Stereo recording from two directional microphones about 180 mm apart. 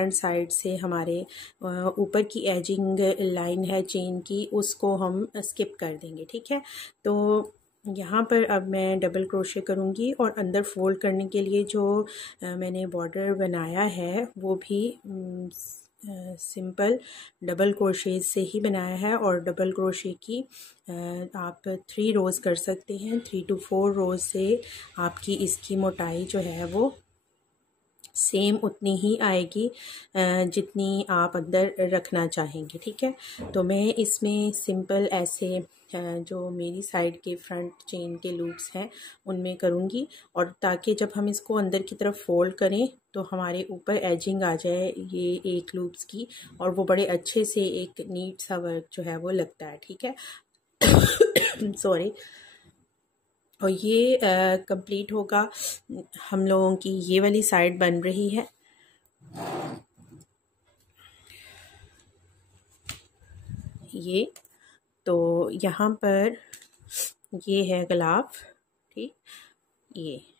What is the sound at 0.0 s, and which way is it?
A woman's voice, 30° left (ahead or behind).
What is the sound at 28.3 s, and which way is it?
Speech, 30° left (ahead or behind).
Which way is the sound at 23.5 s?
30° left (ahead or behind).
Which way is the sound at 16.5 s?
30° left (ahead or behind).